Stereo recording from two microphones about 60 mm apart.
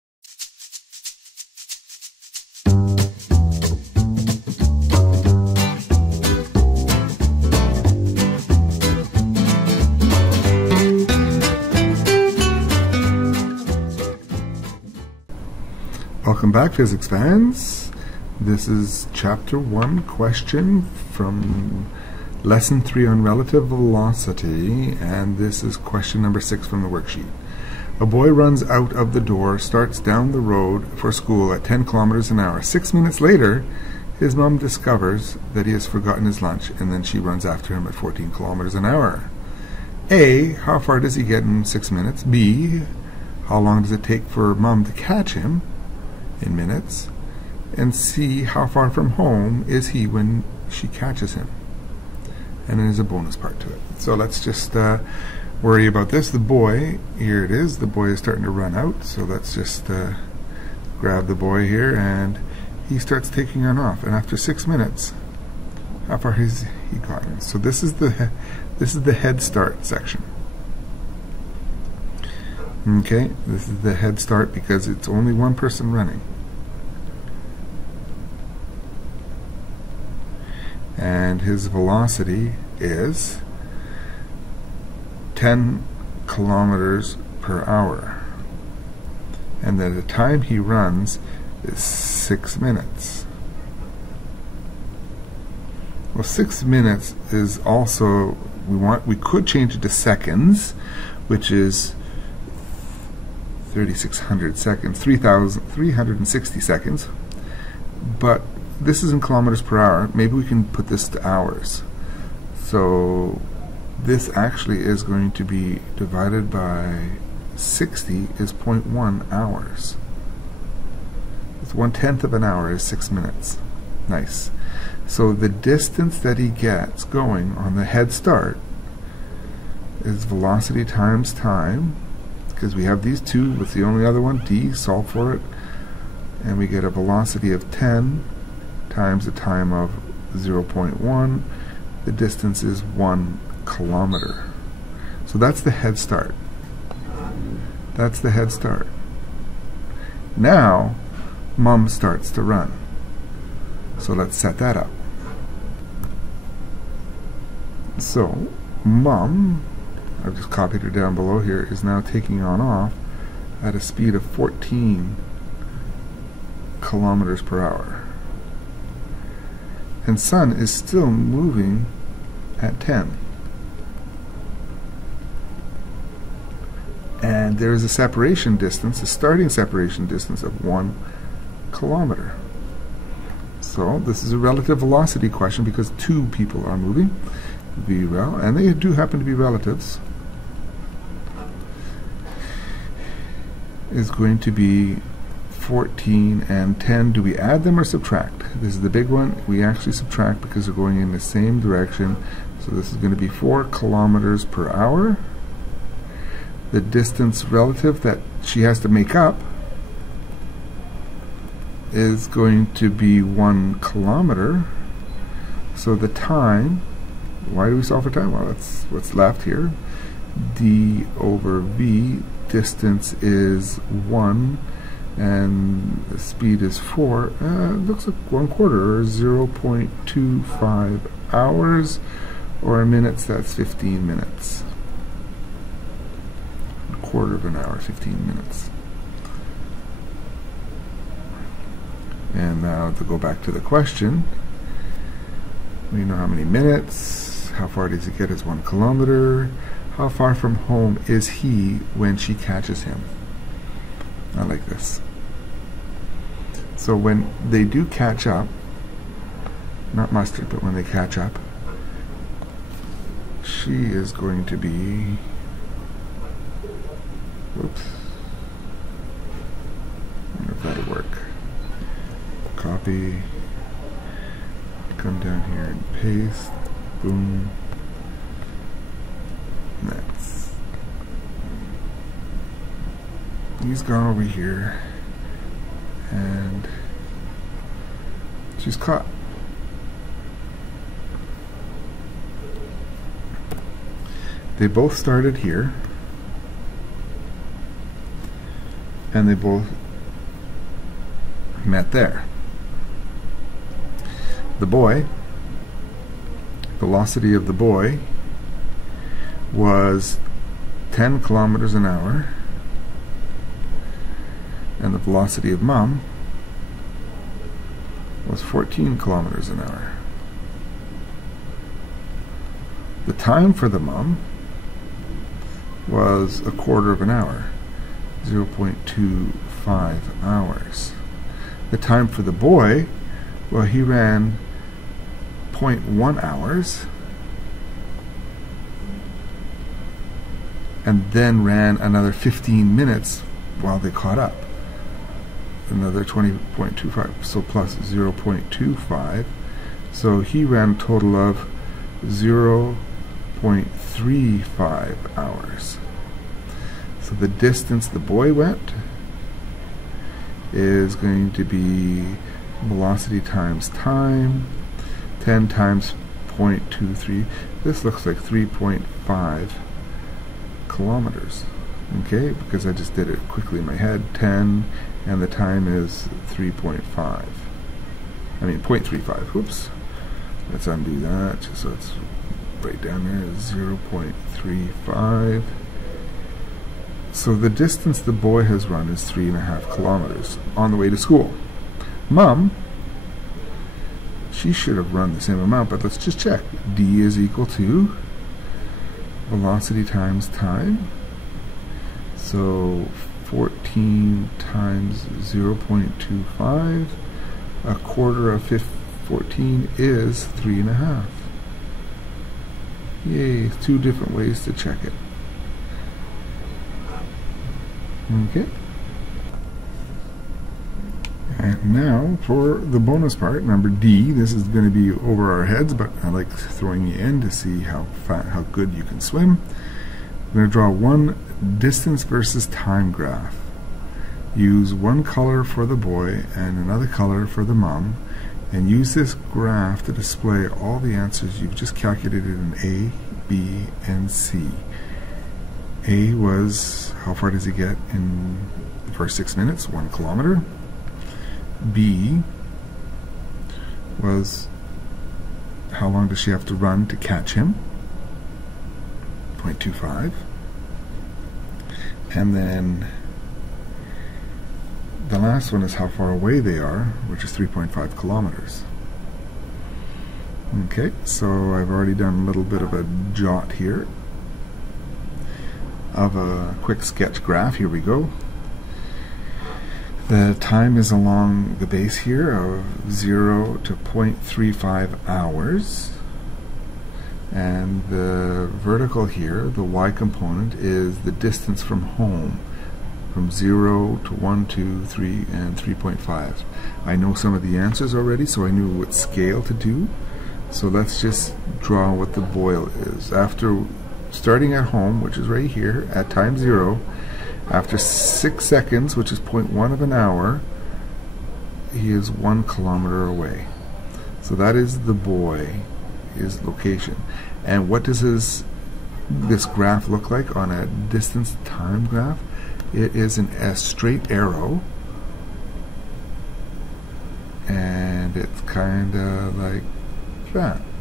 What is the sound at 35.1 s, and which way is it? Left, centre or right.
Speech, left.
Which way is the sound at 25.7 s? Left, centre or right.
Left.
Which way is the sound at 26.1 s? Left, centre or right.
Left.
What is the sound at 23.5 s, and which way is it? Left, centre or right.
Speech, left.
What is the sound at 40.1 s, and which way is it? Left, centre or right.
Speech, left.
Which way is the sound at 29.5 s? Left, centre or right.
Left.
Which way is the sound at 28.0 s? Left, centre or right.
Left.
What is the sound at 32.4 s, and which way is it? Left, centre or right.
Speech, left.